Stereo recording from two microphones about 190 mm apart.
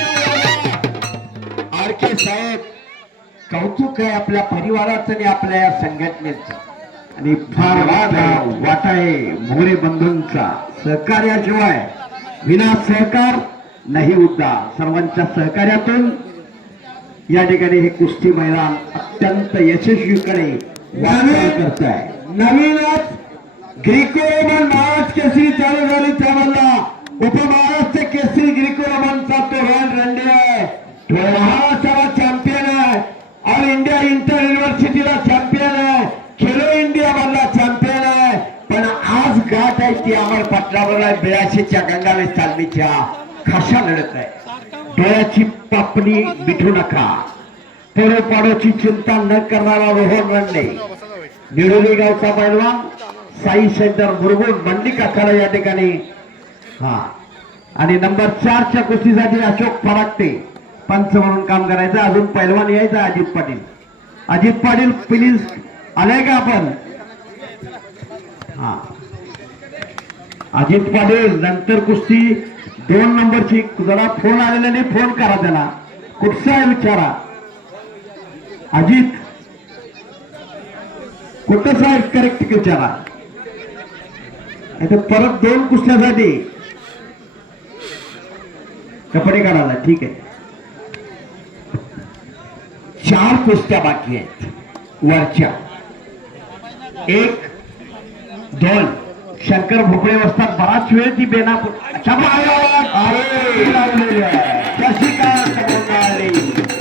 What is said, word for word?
RK साहेब, कौतुक आहे आपल्या परिवाराचं आणि आपल्या या संघटनेचं, आणि फार वाटा आहे मोरे बंधूंचा. सहकार्याशिवाय विना सहकार नाही उद्धार. सर्वांच्या सहकार्यातून या ठिकाणी हे कुस्ती मैदान अत्यंत यशस्वीकडे करत आहे. नवीनच ग्रीको रोमन महाराष्ट्र केसरी चालू झाली, त्यामधला उपमहाराष्ट्र केसरी ग्रीको रोमनचा तो रॅन रंडे आहे. तो महाराष्ट्राला चॅम्पियन आहे, ऑल इंडिया इंटर युनिव्हर्सिटीला चॅम्पियन आहे, खेलो इंडिया मधला चॅम्पियन आहे. पण आज गाठ आहे ती अमर पटलावर बिराशीच्या गंगावेश तालमीच्या खाशा लढत आहे. डोळ्याची पापणी मिठू नका, पोरोपाडोची चिंता न करणारा रोहन रंडे, निडोली गावचा पैलवान साई सेंटर मुरगुड मंडली काकाला या ठिकाणी. हा, आणि नंबर चारच्या कुस्तीसाठी अशोक फराकटे पंच म्हणून काम करायचं. अजून पैलवान यायचा अजित पाटील. अजित पाटील प्लीज आलाय का आपण? हा, अजित पाटील नंतर कुस्ती दोन नंबरची. जरा फोन आलेला नाही, फोन करा त्याला, कुठचा आहे विचारा. अजित कुठं साहेब करेक्ट विचारा. परत दोन कुस्त्यासाठी कपडे काढायला. ठीक आहे, चार कुस्त्या बाकी आहेत वरच्या. एक दोन शंकर भोपळे बसतात बराच वेळ ती बेना कशी काय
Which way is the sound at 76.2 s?
65° left (ahead or behind).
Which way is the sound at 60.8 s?
60° left (ahead or behind).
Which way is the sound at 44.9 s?
80° left.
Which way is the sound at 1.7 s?
75° left (ahead or behind).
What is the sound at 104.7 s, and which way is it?
Music, 70° left (ahead or behind).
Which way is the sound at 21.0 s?
60° left (ahead or behind).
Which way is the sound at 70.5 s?
70° left (ahead or behind).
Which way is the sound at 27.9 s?
65° left (ahead or behind).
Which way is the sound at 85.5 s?
75° left (ahead or behind).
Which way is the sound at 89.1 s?
65° left (ahead or behind).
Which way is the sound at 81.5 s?
70° left (ahead or behind).